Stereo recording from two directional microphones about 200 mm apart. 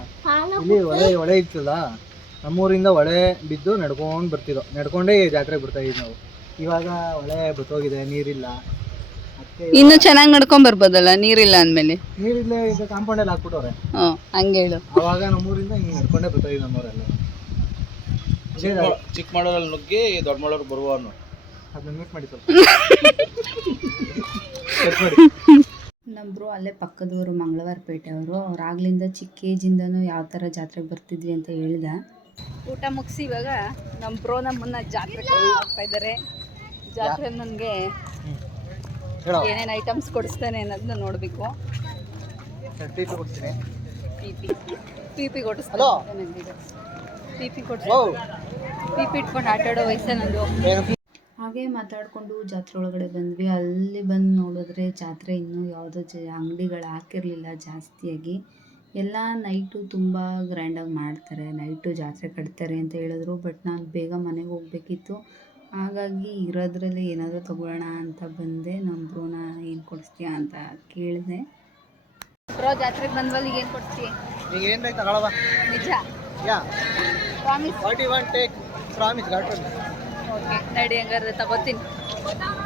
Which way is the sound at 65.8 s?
35° right (ahead or behind).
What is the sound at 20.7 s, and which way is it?
Speech, 45° left (ahead or behind).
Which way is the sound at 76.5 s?
10° right (ahead or behind).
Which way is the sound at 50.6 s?
25° right (ahead or behind).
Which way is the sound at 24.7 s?
5° left (ahead or behind).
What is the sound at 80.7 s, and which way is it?
Speech, 10° left (ahead or behind).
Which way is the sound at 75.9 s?
Centre (ahead or behind).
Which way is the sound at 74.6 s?
15° right (ahead or behind).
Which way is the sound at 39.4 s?
Centre (ahead or behind).